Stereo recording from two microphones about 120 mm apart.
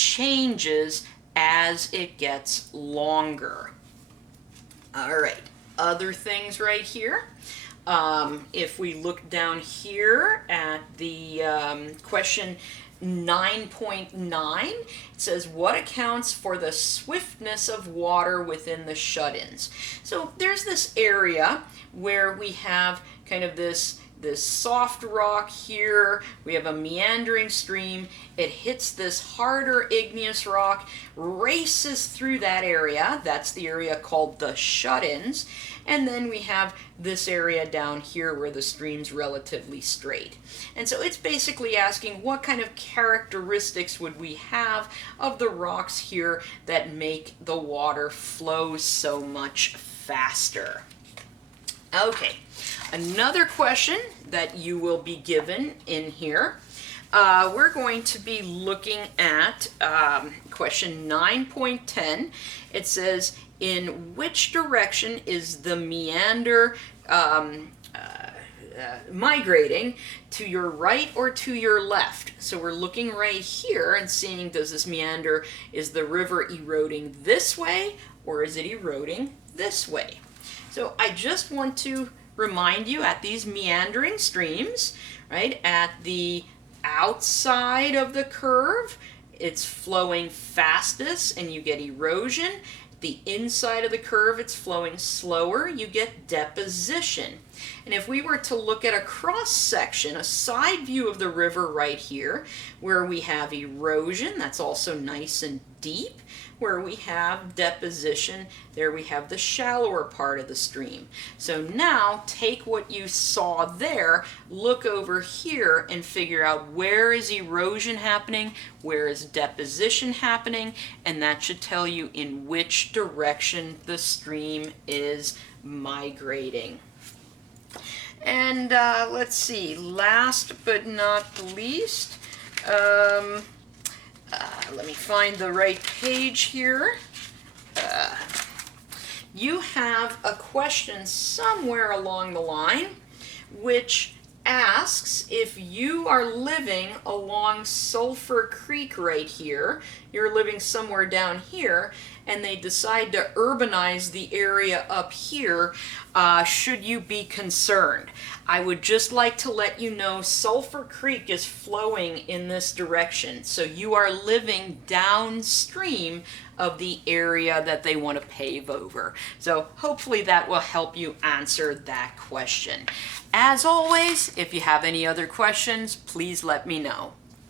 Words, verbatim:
changes as it gets longer. All right, other things right here. Um, if we look down here at the um, question nine point nine, it says, what accounts for the swiftness of water within the shut-ins? So there's this area where we have kind of this this soft rock here, we have a meandering stream, it hits this harder igneous rock, races through that area, that's the area called the shut-ins, and then we have this area down here where the stream's relatively straight. And so it's basically asking what kind of characteristics would we have of the rocks here that make the water flow so much faster. Okay, another question that you will be given in here, uh, we're going to be looking at um, question nine point ten. It says, in which direction is the meander um, uh, uh, migrating, to your right or to your left? So we're looking right here and seeing, does this meander, is the river eroding this way or is it eroding this way? So I just want to remind you, at these meandering streams, right, at the outside of the curve, it's flowing fastest and you get erosion. The inside of the curve, it's flowing slower, you get deposition. And if we were to look at a cross section, a side view of the river right here, where we have erosion, that's also nice and deep, where we have deposition, there we have the shallower part of the stream. So now take what you saw there, look over here and figure out where is erosion happening, where is deposition happening, and that should tell you in which direction the stream is migrating. And uh, let's see, last but not least, um, Uh, let me find the right page here. Uh, you have a question somewhere along the line which asks, if you are living along Sulphur Creek right here, you're living somewhere down here, and they decide to urbanize the area up here, uh, should you be concerned? I would just like to let you know Sulphur Creek is flowing in this direction, so you are living downstream of the area that they want to pave over. So hopefully that will help you answer that question. As always, if you have any other questions, please let me know.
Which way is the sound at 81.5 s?
35° left (ahead or behind).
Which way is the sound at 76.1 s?
40° left (ahead or behind).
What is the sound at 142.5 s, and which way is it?
Speech, 50° left (ahead or behind).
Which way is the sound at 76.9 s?
55° left (ahead or behind).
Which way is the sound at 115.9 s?
50° left (ahead or behind).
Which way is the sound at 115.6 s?
35° left (ahead or behind).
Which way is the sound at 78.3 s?
35° left (ahead or behind).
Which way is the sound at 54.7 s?
35° left (ahead or behind).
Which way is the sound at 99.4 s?
65° left (ahead or behind).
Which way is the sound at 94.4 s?
50° left (ahead or behind).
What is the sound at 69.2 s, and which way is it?
A woman's voice, 50° left (ahead or behind).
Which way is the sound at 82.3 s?
50° left (ahead or behind).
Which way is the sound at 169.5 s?
45° left (ahead or behind).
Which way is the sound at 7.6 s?
55° left (ahead or behind).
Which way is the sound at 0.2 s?
55° left (ahead or behind).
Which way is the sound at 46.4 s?
45° left (ahead or behind).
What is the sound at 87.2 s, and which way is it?
A woman's voice, 60° left (ahead or behind).